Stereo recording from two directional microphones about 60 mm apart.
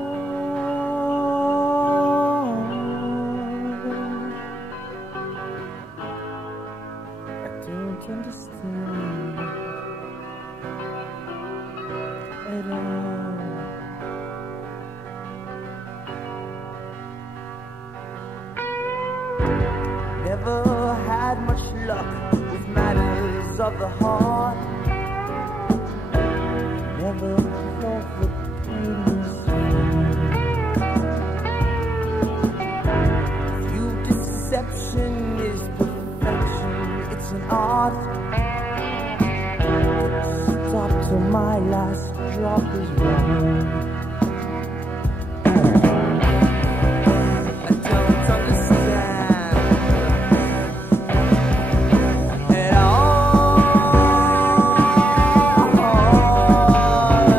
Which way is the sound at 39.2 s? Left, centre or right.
Left.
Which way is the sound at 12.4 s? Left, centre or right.
Left.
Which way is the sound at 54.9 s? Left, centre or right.
Left.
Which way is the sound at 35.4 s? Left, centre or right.
Left.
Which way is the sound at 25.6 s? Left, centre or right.
Left.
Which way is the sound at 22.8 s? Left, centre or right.
Left.